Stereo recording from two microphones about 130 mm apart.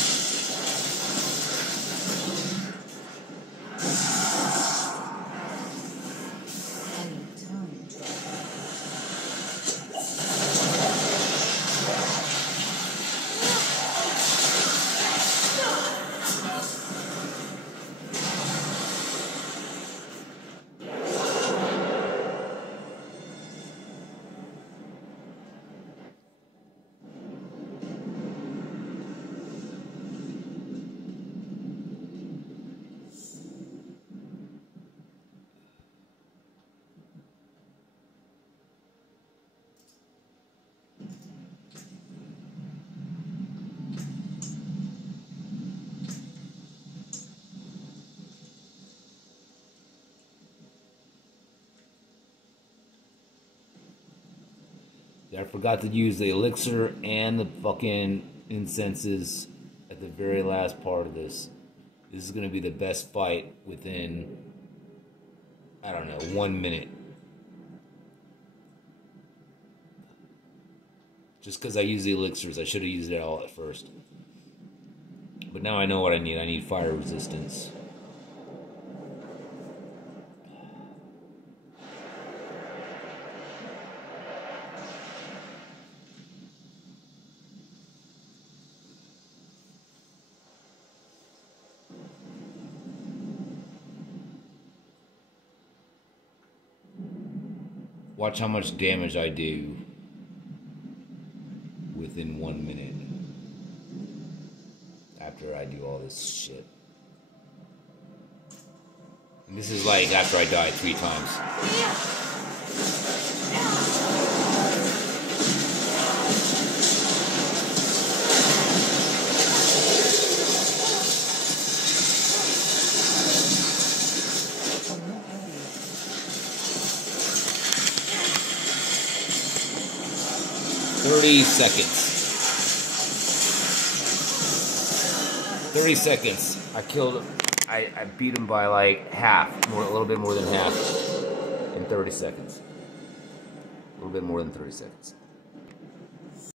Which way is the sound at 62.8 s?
65° left (ahead or behind).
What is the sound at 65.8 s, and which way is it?
Speech, 65° left (ahead or behind).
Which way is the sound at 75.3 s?
60° left (ahead or behind).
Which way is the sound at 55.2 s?
60° left (ahead or behind).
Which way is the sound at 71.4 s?
60° left (ahead or behind).